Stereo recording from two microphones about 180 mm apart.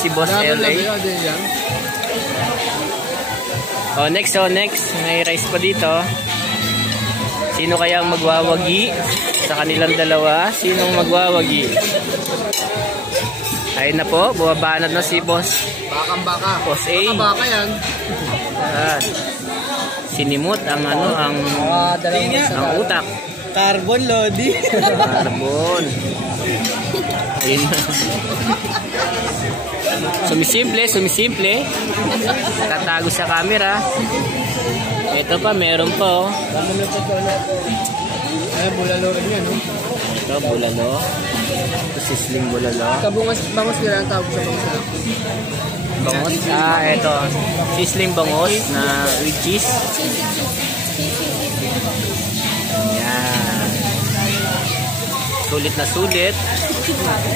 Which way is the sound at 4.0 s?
10° right (ahead or behind).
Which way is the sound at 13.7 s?
15° right (ahead or behind).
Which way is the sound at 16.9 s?
10° right (ahead or behind).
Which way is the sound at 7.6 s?
10° right (ahead or behind).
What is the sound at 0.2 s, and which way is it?
Speech, 10° right (ahead or behind).